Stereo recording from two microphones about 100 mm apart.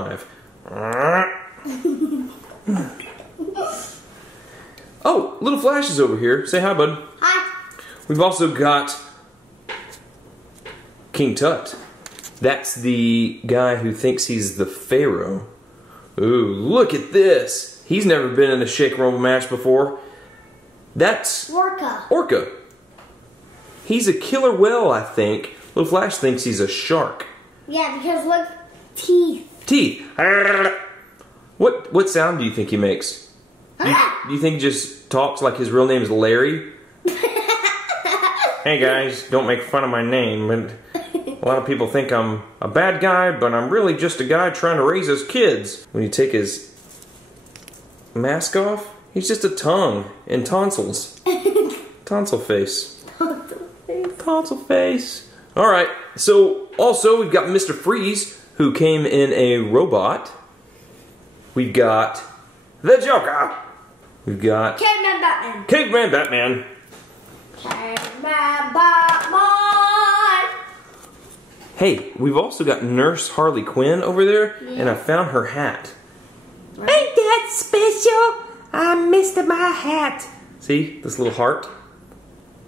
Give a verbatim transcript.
Oh, Little Flash is over here. Say hi, bud. Hi. We've also got King Tut. That's the guy who thinks he's the Pharaoh. Ooh, look at this. He's never been in a Shake Rumble match before. That's Orca. Orca. He's a killer whale, I think. Little Flash thinks he's a shark. Yeah, because look, teeth. Teeth. What what sound do you think he makes? Do you, do you think he just talks like his real name is Larry? Hey guys, don't make fun of my name. And a lot of people think I'm a bad guy, but I'm really just a guy trying to raise his kids. When you take his mask off, he's just a tongue and tonsils. Tonsil face. Tonsil face. Tonsil face. Alright, so also we've got Mister Freeze, who came in a robot. We've got the Joker. We've got Caveman Batman. Caveman Batman. Caveman Batman. Hey, we've also got Nurse Harley Quinn over there, yeah. And I found her hat. Right. Ain't that special? I missed my hat. See this little heart?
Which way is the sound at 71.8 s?
20° left (ahead or behind).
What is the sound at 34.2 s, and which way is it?
Speech, centre (ahead or behind).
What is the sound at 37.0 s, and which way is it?
Laughter, 90° left.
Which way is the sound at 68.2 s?
65° left (ahead or behind).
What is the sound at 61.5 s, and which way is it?
A man's voice, centre (ahead or behind).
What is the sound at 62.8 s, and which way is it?
Speech, centre (ahead or behind).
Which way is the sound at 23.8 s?
Centre (ahead or behind).